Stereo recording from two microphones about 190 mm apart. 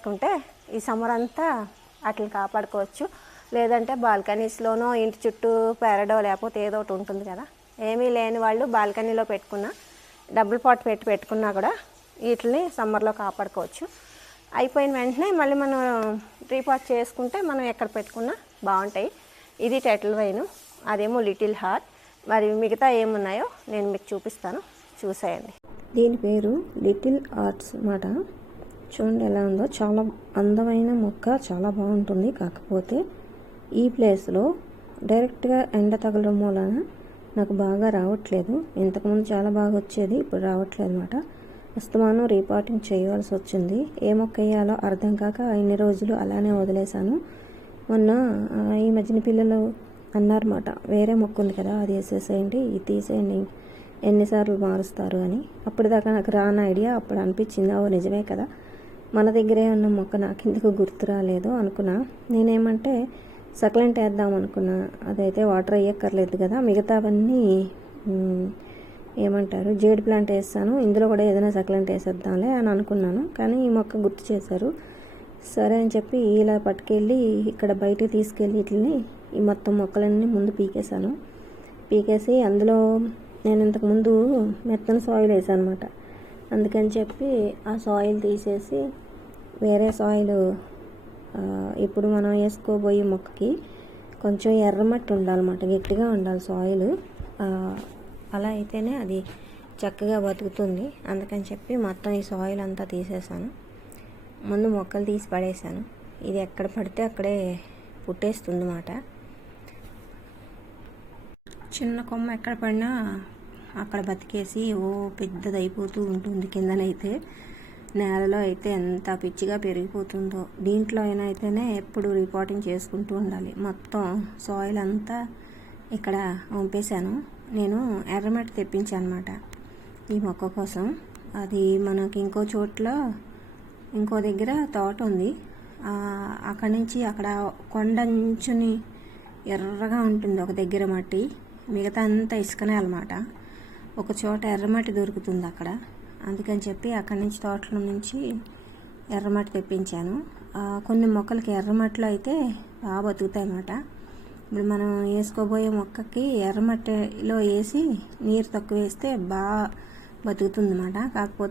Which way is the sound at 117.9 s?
15° right (ahead or behind).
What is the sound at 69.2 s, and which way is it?
A woman's voice, 15° right (ahead or behind).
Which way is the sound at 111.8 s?
15° right (ahead or behind).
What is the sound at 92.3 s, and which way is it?
Speech, 15° right (ahead or behind).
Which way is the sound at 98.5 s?
Centre (ahead or behind).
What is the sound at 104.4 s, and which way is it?
A woman's voice, centre (ahead or behind).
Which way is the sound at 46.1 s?
15° right (ahead or behind).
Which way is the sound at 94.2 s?
15° right (ahead or behind).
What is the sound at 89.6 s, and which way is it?
A woman's voice, 15° right (ahead or behind).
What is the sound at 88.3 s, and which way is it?
Speech, 30° right (ahead or behind).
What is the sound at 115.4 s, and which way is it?
A woman's voice, 10° right (ahead or behind).